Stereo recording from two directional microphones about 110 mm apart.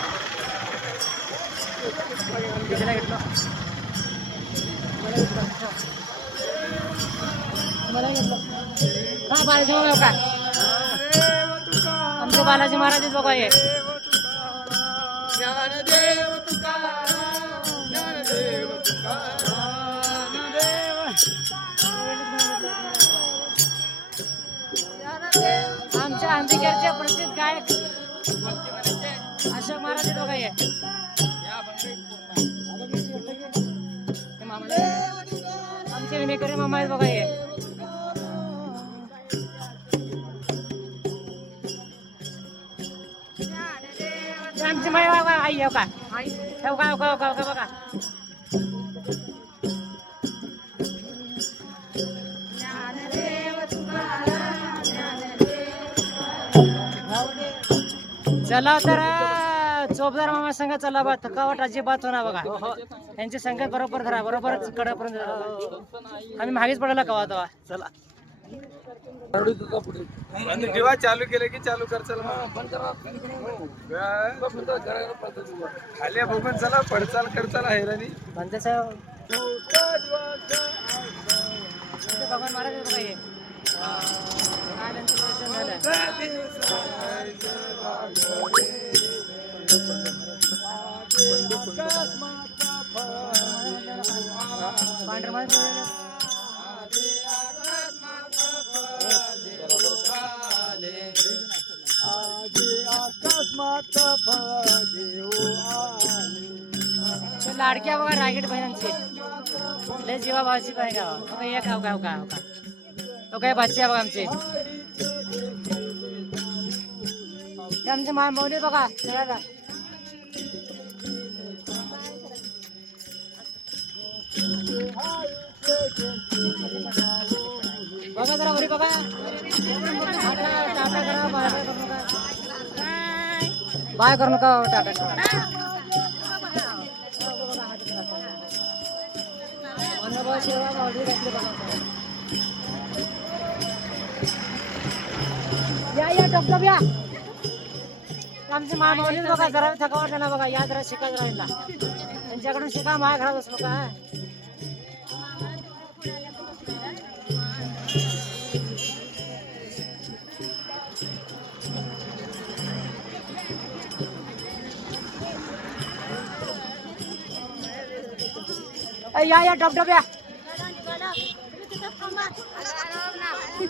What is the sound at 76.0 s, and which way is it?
Speech, 20° left (ahead or behind).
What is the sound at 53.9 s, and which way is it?
Music, 15° left (ahead or behind).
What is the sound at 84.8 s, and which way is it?
Speech, 5° left (ahead or behind).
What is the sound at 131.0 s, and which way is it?
Music, 55° right (ahead or behind).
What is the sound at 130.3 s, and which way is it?
Music, 45° right (ahead or behind).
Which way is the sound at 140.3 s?
55° right (ahead or behind).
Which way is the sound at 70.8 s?
5° left (ahead or behind).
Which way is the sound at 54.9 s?
Centre (ahead or behind).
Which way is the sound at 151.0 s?
45° right (ahead or behind).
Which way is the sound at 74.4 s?
30° left (ahead or behind).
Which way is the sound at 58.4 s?
Centre (ahead or behind).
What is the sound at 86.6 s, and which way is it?
Speech, 15° right (ahead or behind).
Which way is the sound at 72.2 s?
25° left (ahead or behind).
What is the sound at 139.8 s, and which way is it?
Jingle bell, 70° right (ahead or behind).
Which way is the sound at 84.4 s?
35° right (ahead or behind).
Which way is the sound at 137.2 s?
65° right (ahead or behind).